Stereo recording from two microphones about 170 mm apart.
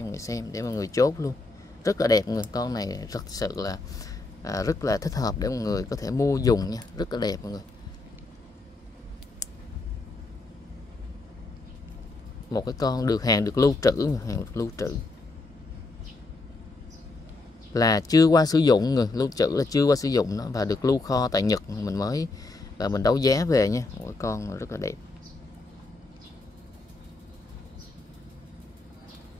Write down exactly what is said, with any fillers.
mọi người xem để mọi người chốt luôn. Rất là đẹp mọi người, con này thật sự là à, rất là thích hợp để mọi người có thể mua dùng nha, rất là đẹp mọi người. Một cái con được hàng được lưu trữ, hàng được lưu trữ là chưa qua sử dụng người, lưu trữ là chưa qua sử dụng nó và được lưu kho tại Nhật, mình mới và mình đấu giá về nha. Một cái con rất là đẹp.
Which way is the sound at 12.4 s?
20° left (ahead or behind).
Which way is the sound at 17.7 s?
20° left (ahead or behind).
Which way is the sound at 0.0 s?
20° left (ahead or behind).